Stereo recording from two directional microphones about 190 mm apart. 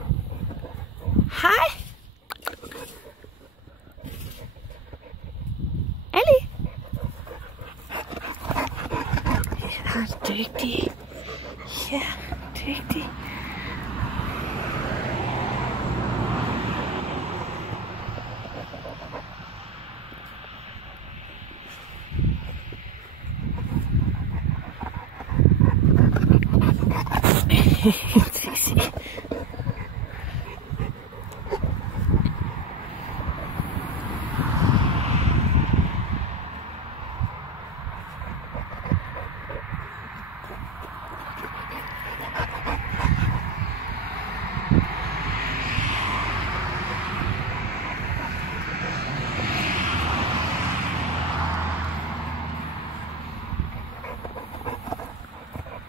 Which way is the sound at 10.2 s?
30° right (ahead or behind).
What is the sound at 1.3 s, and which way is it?
Speech, centre (ahead or behind).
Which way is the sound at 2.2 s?
5° left (ahead or behind).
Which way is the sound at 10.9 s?
30° right (ahead or behind).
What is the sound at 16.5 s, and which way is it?
Vehicle, 30° right (ahead or behind).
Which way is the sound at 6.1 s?
Centre (ahead or behind).